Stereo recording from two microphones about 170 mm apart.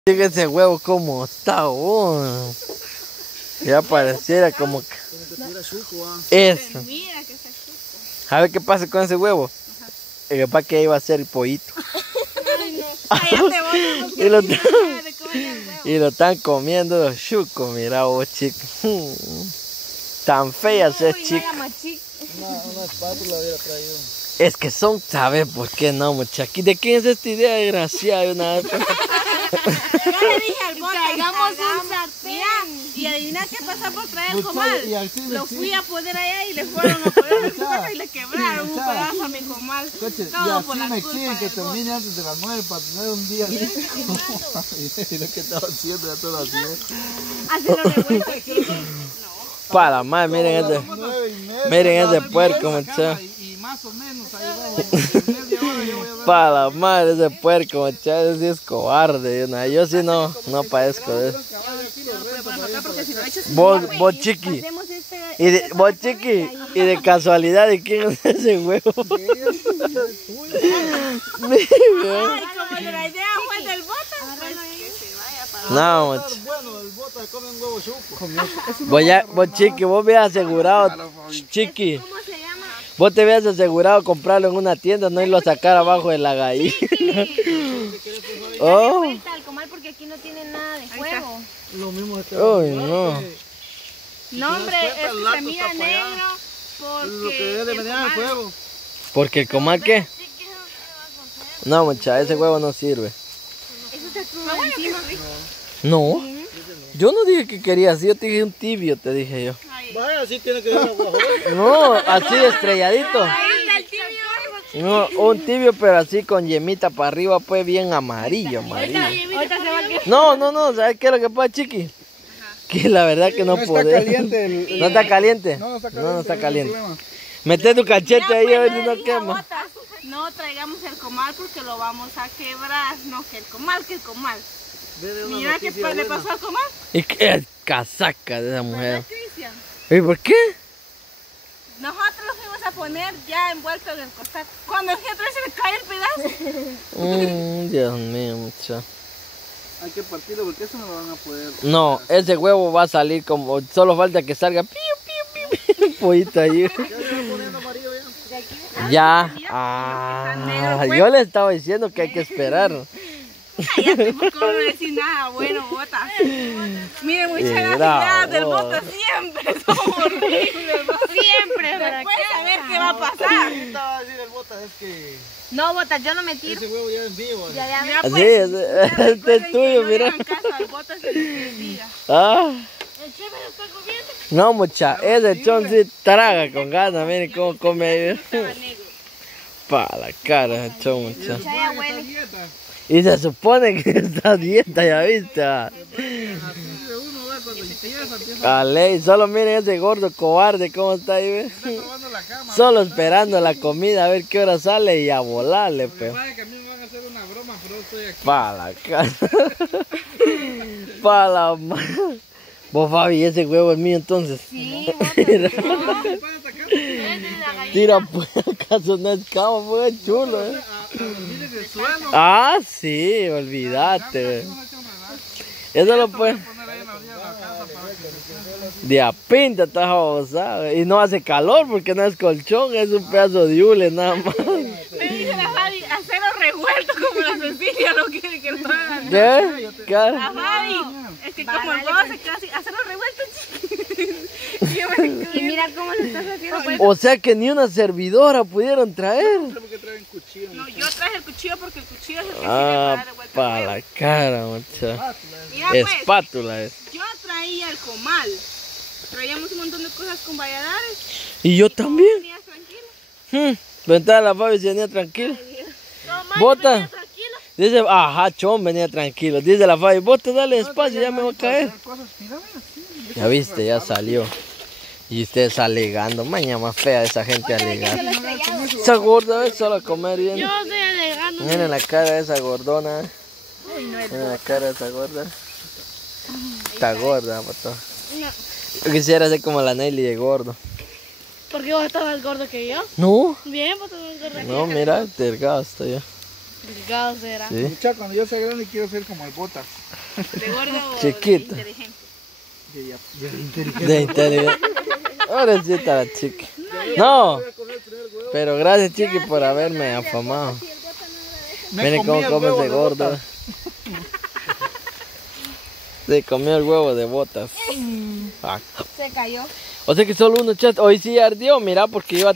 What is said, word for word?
Fíjense, huevo, cómo está, oh. Ya pareciera como que... Eso. A ver qué pasa con ese huevo. El papá que iba a ser el pollito. y, lo y lo están comiendo los chucos, mira vos, chicos. Tan feas es, chicos. Una, una espátula hubiera traído. Es que son, ¿sabes por qué no, muchachos? ¿De quién es esta idea desgraciada? Una... Yo le dije al bote, hagamos un sartén. Y adivina qué pasa por traer el comal. Lo fui a poner allá y le fueron a poner el saco y le quebraron un pedazo a mi comal. Coche, todo y así por la me exigen que termine antes de las nueve para tener un día así. Y lo que estaba haciendo ya todas las diez. Así lo revuelto aquí. Para más, miren ese, miren ese puerco, muchachos. Y más o menos ahí va. Para la madre ese puerco, muchachos, sí es cobarde. ¿No? Yo sí no, no padezco de eso. Vos, vos chiqui. Y de, vos chiqui. Y de casualidad, ¿de quién es ese huevo? Ay, como la idea fue del bota. No, muchacho. Bueno, el bota come un huevo chuco. Vos, ya, vos chiqui, vos me has asegurado, chiqui. ¿Cómo se llama? Vos te habías asegurado comprarlo en una tienda, no irlo a sacar abajo de la gallina. Oh. Dale vuelta al comal porque aquí no tiene nada de juego. Lo mismo es que... Uy, no. No, hombre, es semilla negro porque... Lo que debe de venir al juego. ¿Porque el comal qué? No, muchacha, ese huevo no sirve. ¿Eso está crudo encima? No. Yo no dije que quería así, yo te dije un tibio, te dije yo. Vaya, así tiene que ver agua. No, así estrelladito. No, un tibio pero así con yemita para arriba, pues bien amarillo, amarillo. No, no, no, ¿sabes qué es lo que pasa, chiqui? Que la verdad que no, no puede. Está caliente el... ¿No está caliente? No, no está caliente. No, no está caliente. Mete tu cachete ahí a ver si no quema. No traigamos el comal porque lo vamos a quebrar. No, que el comal, que el comal. Mira qué le pasó al comal. Y qué casaca de esa mujer. ¿Y por qué? Nosotros lo fuimos a poner ya envuelto en el costal. Cuando el gente se le cae el pedazo. Mm, Dios mío, muchacho. Hay que partirlo porque eso no lo van a poder. No, ese huevo va a salir como. Solo falta que salga. Piu, piu, piu, piu. Pollito ahí. ¿Ya se va poniendo amarillo ya? Ya. Ah, yo le estaba diciendo que hay que esperar. Cállate, porque no decir nada bueno, bota. Miren, muchas gracias del bota siempre son horribles. Siempre, ¿para qué saber qué va a pasar? Estaba a decir el bota es que No, Botas, yo no me tiro. Ese huevo ya es mío. Ya, ya, mira, pues, sí, este es tuyo, mira. Botas el día. Ah. ¿El chef me lo está comiendo? No, mucha, ese chon sí traga con ganas, miren cómo come ahí. Pa' la cara ese chon, mucha. Y se supone que está a dieta, ya viste. A ley, solo miren ese gordo cobarde cómo está ahí, ¿ves? Solo esperando la comida a ver qué hora sale y a volarle, pues. Pa' la cara. Pa' la madre. Vos, Fabi, ese huevo es mío entonces. Sí, tira, tira pues, acaso no es cabo, fue chulo, eh. Ah, sí, olvídate. Eso lo puede. De a pinta está jabosado. Y no hace calor porque no es colchón, es un pedazo de hule nada más. Me dice la Fabi, hacerlo revuelto como la Cecilia no quiere que lo hagan. ¿Qué? La Fabi, es que como el huevo se queda así, hacerlo revuelto, chiquito. Y mira cómo lo estás haciendo. O sea que ni una servidora pudieron traer. No, yo traje el cuchillo porque el cuchillo es el que sirve para dar de vuelta. Para la cara, muchacha. Espátula es. Yo traía el comal. Traíamos un montón de cosas con valladares. Y yo también. ¿Venías tranquila? Hmm. Ventana la Fabi se venía tranquila. No, Bota. Dice, ajá, chon, venía tranquilo. Dice la Fabi, Bota, dale despacio, ya me voy a caer. Ya viste, ya salió. Y ustedes alegando, mañana más fea esa gente alegando. Esa gorda, ¿ves? Solo a comer bien. Yo estoy alegando. Miren la cara de esa gordona. Miren la cara de esa gorda. Está gorda, pato. Yo quisiera ser como la Nelly de gordo. ¿Por qué vos estás más gordo que yo? No. Bien, vos estás más gordo que yo. No, mira, delgado estoy yo. Delgado será. Sí. Mucha, cuando yo sea grande quiero ser como el Botas. ¿De gordo o chiquito? De inteligente? De, de, de inteligente. De inteligente. Ahora sí está la chiqui. No, pero gracias chiqui por haberme afamado. Miren cómo come ese gordo. Se comió el huevo de Botas. Se cayó. O sea que solo uno chat. Hoy sí ardió, mira, porque iba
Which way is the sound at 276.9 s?
Centre (ahead or behind).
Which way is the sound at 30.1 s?
10° left (ahead or behind).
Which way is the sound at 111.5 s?
10° left (ahead or behind).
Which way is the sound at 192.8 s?
15° left (ahead or behind).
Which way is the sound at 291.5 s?
40° left (ahead or behind).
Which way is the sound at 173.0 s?
5° left (ahead or behind).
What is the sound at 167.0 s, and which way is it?
Speech, 5° right (ahead or behind).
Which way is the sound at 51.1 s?
40° right (ahead or behind).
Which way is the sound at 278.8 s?
5° left (ahead or behind).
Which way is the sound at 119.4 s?
25° left (ahead or behind).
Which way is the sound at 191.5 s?
15° right (ahead or behind).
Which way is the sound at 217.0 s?
35° left (ahead or behind).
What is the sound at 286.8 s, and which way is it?
Speech, 10° left (ahead or behind).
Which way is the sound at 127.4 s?
Centre (ahead or behind).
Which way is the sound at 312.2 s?
Centre (ahead or behind).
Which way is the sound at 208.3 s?
20° left (ahead or behind).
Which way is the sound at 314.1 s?
30° left (ahead or behind).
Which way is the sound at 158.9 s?
Centre (ahead or behind).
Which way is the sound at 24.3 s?
5° left (ahead or behind).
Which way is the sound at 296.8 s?
35° left (ahead or behind).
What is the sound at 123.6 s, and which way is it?
Speech, 65° left (ahead or behind).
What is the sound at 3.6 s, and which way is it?
Speech, centre (ahead or behind).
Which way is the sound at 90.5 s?
5° right (ahead or behind).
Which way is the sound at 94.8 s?
10° right (ahead or behind).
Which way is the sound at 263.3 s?
Centre (ahead or behind).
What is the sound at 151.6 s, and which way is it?
Speech, centre (ahead or behind).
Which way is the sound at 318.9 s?
30° left (ahead or behind).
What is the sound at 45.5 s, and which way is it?
Speech, 25° right (ahead or behind).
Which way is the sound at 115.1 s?
10° left (ahead or behind).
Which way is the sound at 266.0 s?
15° left (ahead or behind).